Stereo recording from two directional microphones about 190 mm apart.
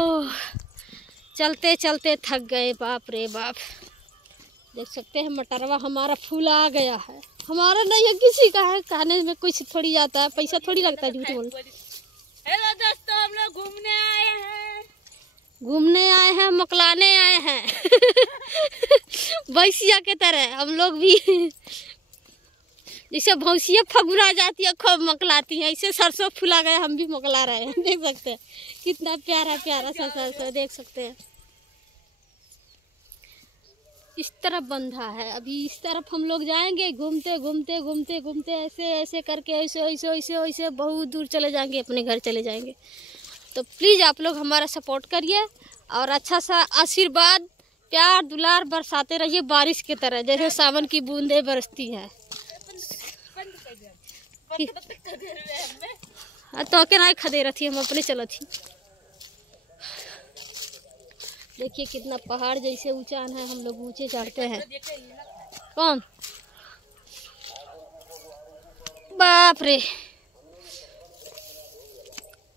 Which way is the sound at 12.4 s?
65° left (ahead or behind).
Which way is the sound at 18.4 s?
10° left (ahead or behind).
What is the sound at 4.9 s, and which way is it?
Speech, 30° right (ahead or behind).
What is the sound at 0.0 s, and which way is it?
Speech, 5° left (ahead or behind).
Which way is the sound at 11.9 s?
20° right (ahead or behind).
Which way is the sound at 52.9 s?
50° left (ahead or behind).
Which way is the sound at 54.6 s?
40° left (ahead or behind).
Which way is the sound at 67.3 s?
30° right (ahead or behind).